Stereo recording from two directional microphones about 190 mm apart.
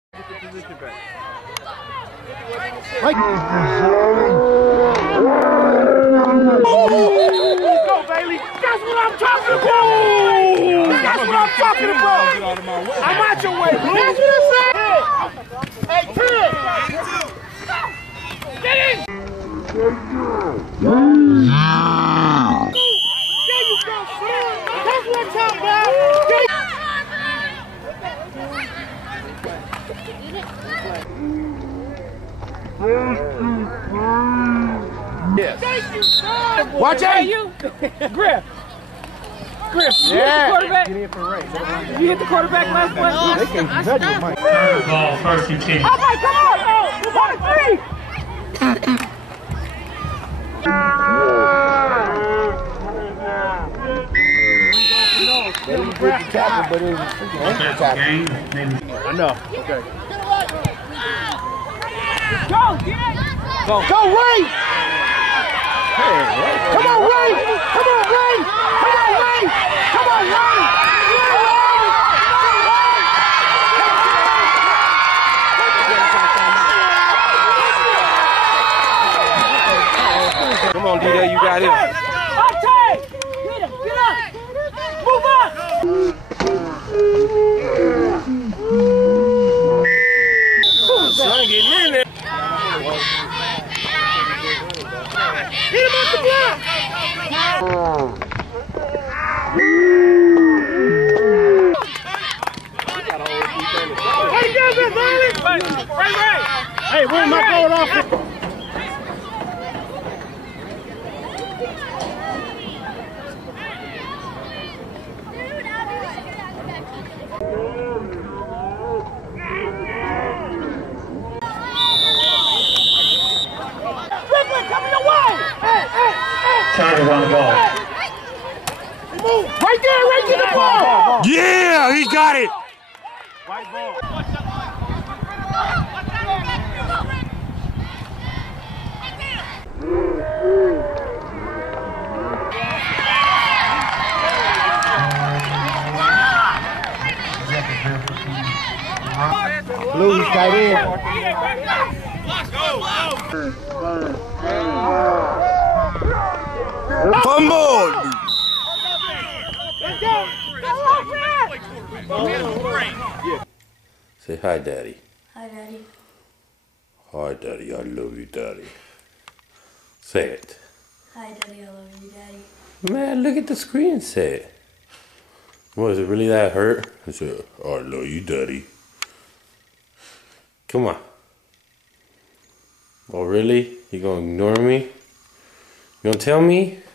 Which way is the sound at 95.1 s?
Centre (ahead or behind).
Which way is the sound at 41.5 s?
Centre (ahead or behind).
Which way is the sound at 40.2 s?
10° left (ahead or behind).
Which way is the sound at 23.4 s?
Centre (ahead or behind).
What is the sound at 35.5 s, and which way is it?
Speech, 5° left (ahead or behind).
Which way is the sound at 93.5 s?
Centre (ahead or behind).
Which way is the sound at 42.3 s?
20° right (ahead or behind).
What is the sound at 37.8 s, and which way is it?
Speech, 25° right (ahead or behind).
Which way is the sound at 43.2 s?
Centre (ahead or behind).